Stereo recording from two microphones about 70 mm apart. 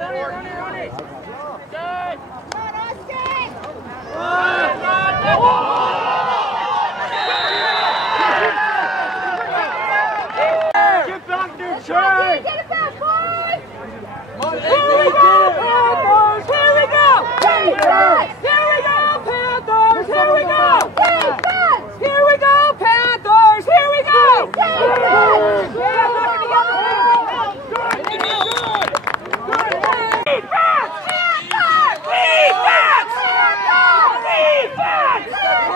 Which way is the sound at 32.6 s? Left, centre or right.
Right.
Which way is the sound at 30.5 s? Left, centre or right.
Centre.